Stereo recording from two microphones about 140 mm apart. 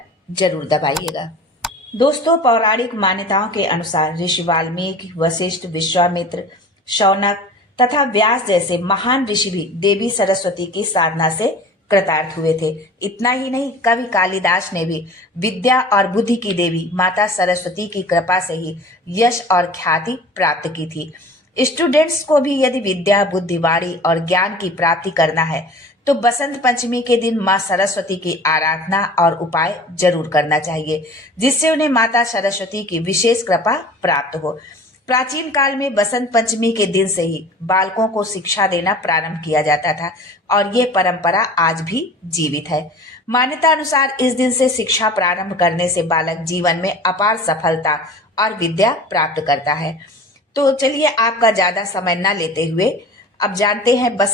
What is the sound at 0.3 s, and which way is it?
A woman's voice, 30° left (ahead or behind).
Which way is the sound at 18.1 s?
20° left (ahead or behind).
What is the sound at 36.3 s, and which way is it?
A woman's voice, 20° left (ahead or behind).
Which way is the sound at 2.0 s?
30° left (ahead or behind).